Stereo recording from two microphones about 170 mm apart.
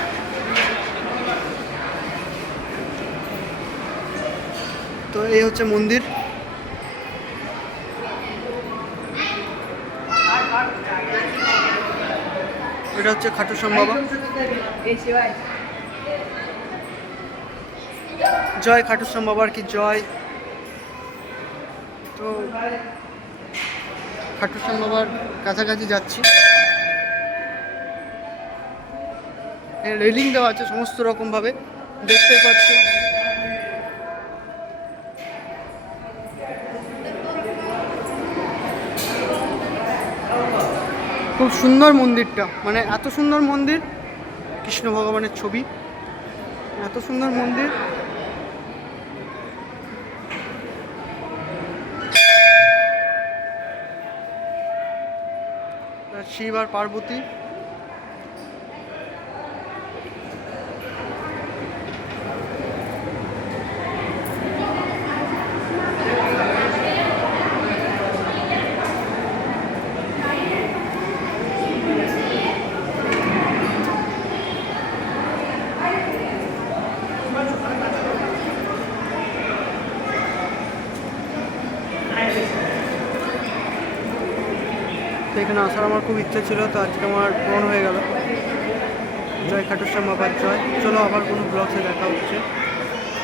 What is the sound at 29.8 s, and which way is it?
Speech, 10° left (ahead or behind).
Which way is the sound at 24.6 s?
30° left (ahead or behind).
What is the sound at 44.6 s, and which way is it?
A man's voice, 10° right (ahead or behind).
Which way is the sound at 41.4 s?
15° left (ahead or behind).